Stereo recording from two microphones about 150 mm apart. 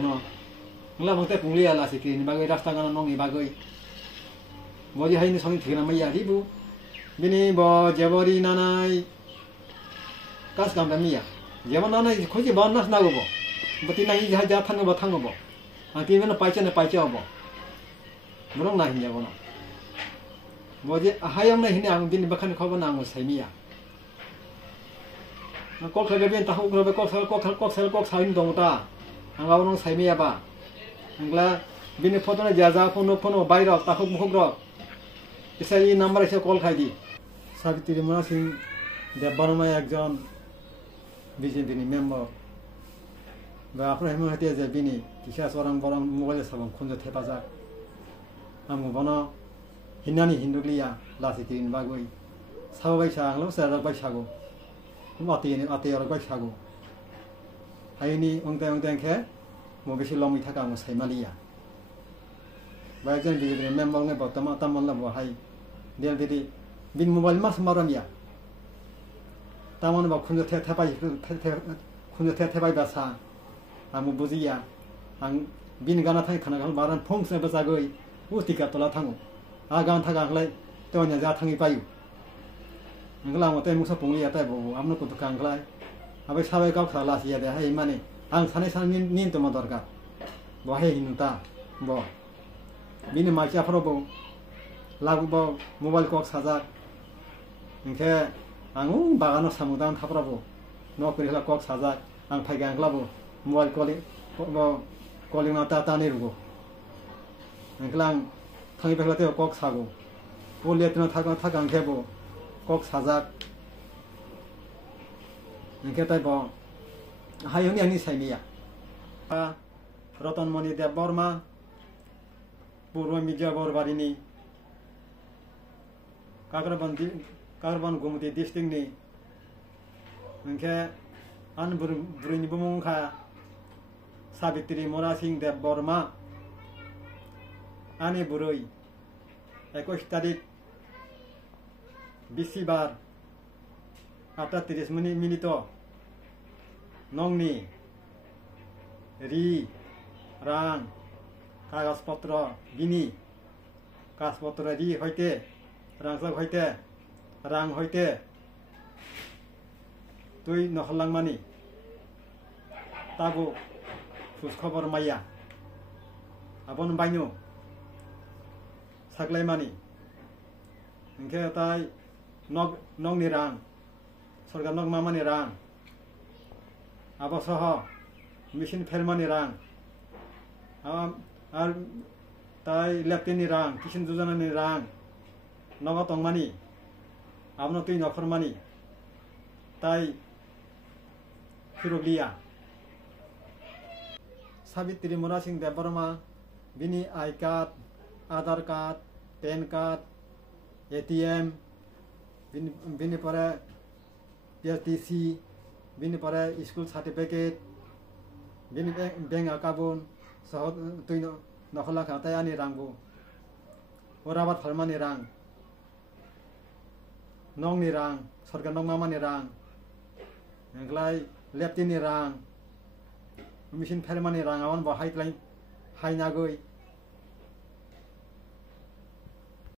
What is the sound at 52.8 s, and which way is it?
A man's voice, 35° right (ahead or behind).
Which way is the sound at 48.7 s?
35° right (ahead or behind).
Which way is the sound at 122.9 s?
15° right (ahead or behind).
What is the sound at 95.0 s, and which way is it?
Speech, 30° right (ahead or behind).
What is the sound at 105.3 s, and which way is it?
Speech, 25° right (ahead or behind).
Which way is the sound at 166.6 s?
15° right (ahead or behind).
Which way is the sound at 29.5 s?
15° right (ahead or behind).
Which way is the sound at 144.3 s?
15° right (ahead or behind).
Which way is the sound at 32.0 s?
15° right (ahead or behind).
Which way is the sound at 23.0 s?
15° right (ahead or behind).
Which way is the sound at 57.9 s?
35° right (ahead or behind).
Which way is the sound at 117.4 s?
30° right (ahead or behind).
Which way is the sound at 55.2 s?
35° right (ahead or behind).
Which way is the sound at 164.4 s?
15° right (ahead or behind).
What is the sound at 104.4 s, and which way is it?
Speech, 50° right (ahead or behind).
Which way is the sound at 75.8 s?
30° right (ahead or behind).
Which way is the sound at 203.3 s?
20° right (ahead or behind).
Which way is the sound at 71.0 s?
50° right (ahead or behind).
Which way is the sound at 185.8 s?
15° right (ahead or behind).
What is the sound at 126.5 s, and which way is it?
Speech, 15° right (ahead or behind).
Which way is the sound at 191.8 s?
15° right (ahead or behind).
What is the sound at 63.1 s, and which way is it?
A man's voice, 35° right (ahead or behind).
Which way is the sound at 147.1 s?
15° right (ahead or behind).